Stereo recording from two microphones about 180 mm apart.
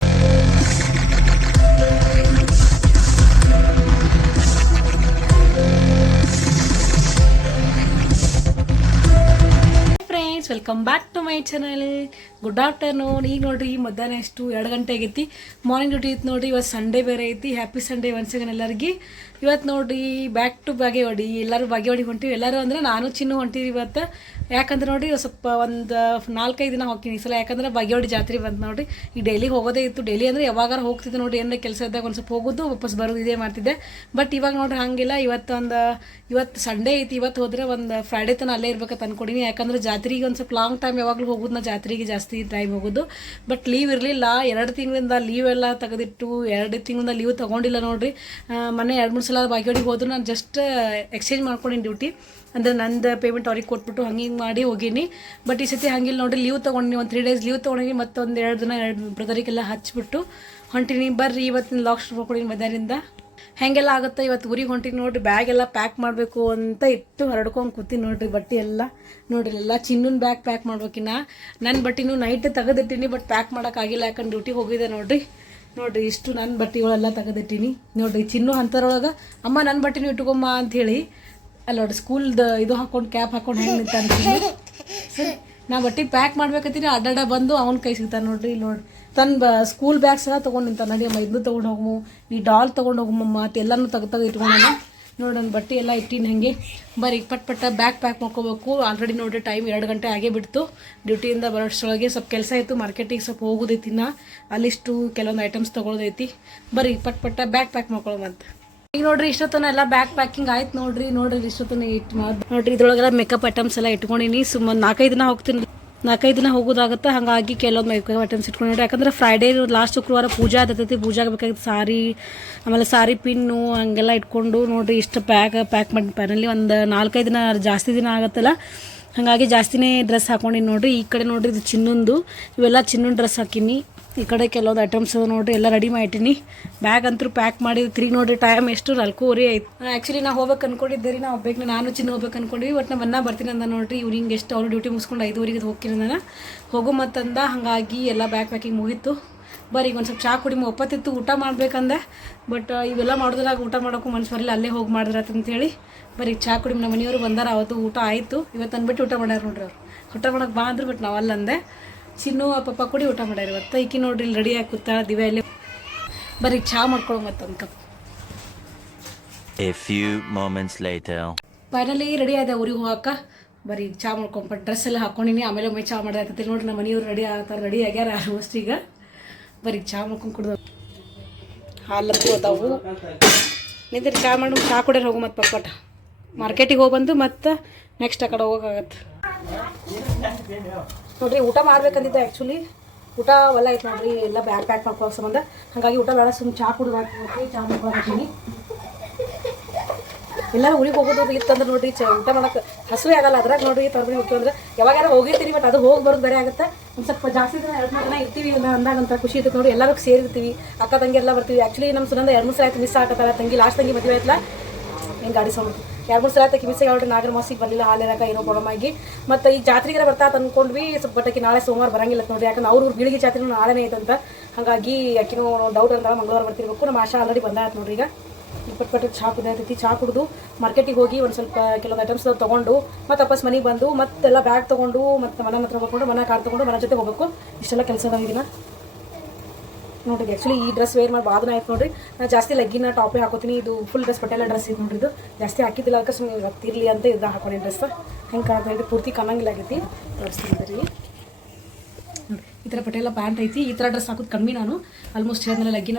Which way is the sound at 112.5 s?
5° right (ahead or behind).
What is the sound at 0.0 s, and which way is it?
Music, centre (ahead or behind).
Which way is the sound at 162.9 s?
5° left (ahead or behind).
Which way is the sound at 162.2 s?
10° left (ahead or behind).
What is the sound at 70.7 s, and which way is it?
A woman's voice, centre (ahead or behind).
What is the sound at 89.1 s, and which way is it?
Speech, 20° left (ahead or behind).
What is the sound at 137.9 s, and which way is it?
Speech, 15° right (ahead or behind).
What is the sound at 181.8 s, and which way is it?
Speech, centre (ahead or behind).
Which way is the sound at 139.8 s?
Centre (ahead or behind).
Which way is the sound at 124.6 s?
10° right (ahead or behind).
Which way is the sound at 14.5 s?
10° left (ahead or behind).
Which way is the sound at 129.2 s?
10° left (ahead or behind).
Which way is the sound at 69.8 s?
20° left (ahead or behind).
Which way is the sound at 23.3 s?
Centre (ahead or behind).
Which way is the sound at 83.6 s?
10° right (ahead or behind).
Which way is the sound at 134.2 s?
5° right (ahead or behind).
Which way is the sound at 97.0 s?
5° right (ahead or behind).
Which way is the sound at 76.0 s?
20° left (ahead or behind).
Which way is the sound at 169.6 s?
Centre (ahead or behind).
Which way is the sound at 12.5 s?
5° right (ahead or behind).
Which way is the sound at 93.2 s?
15° left (ahead or behind).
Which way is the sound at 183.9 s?
Centre (ahead or behind).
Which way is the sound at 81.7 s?
5° left (ahead or behind).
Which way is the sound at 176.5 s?
10° left (ahead or behind).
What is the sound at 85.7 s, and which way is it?
A woman's voice, 10° left (ahead or behind).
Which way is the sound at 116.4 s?
5° left (ahead or behind).